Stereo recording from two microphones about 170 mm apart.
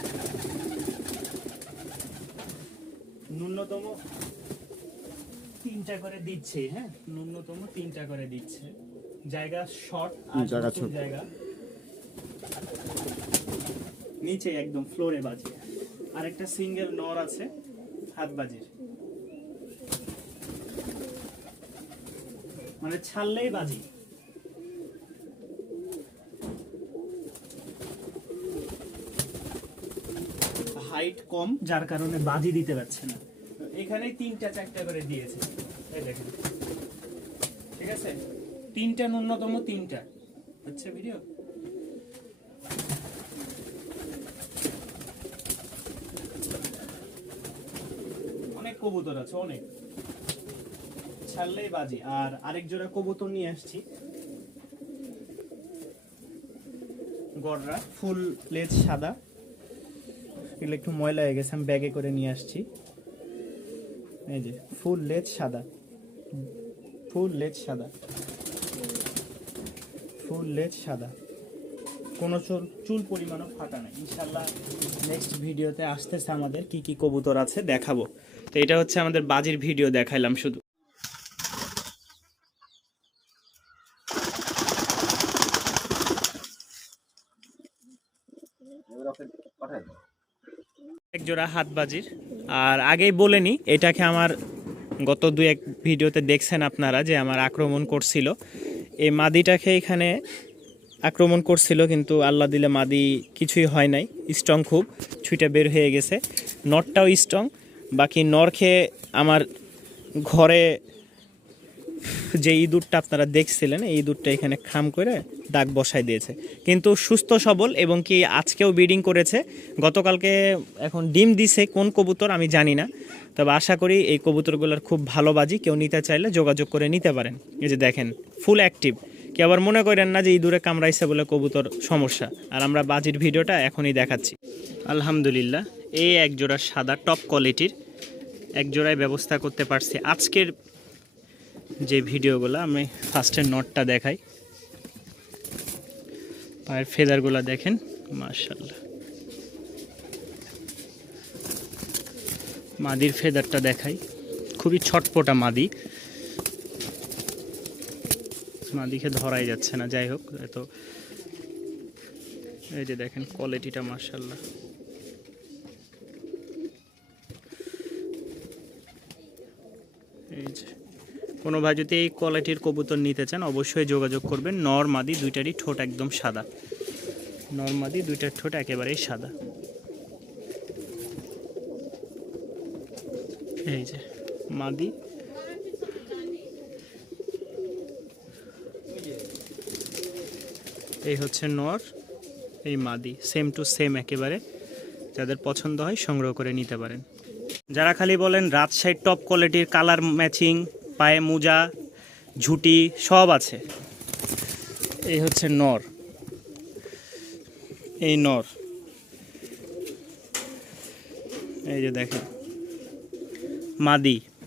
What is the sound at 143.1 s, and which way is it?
Speech, 5° right (ahead or behind).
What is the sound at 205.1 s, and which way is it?
Speech, 25° right (ahead or behind).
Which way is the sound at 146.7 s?
5° right (ahead or behind).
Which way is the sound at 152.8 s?
5° right (ahead or behind).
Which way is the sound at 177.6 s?
25° right (ahead or behind).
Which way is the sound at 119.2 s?
10° right (ahead or behind).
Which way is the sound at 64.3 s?
15° left (ahead or behind).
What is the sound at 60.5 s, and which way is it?
Speech, 10° left (ahead or behind).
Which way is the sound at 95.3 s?
5° right (ahead or behind).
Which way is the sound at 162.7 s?
10° right (ahead or behind).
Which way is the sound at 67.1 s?
5° left (ahead or behind).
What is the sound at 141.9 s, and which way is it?
A man's voice, 10° right (ahead or behind).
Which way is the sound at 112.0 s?
Centre (ahead or behind).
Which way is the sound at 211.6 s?
5° left (ahead or behind).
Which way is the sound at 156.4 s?
20° right (ahead or behind).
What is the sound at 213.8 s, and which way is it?
Speech, centre (ahead or behind).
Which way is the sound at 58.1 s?
5° left (ahead or behind).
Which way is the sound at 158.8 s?
15° right (ahead or behind).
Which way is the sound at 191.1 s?
Centre (ahead or behind).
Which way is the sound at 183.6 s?
10° right (ahead or behind).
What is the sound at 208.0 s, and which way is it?
Speech, 5° right (ahead or behind).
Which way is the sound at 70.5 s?
10° left (ahead or behind).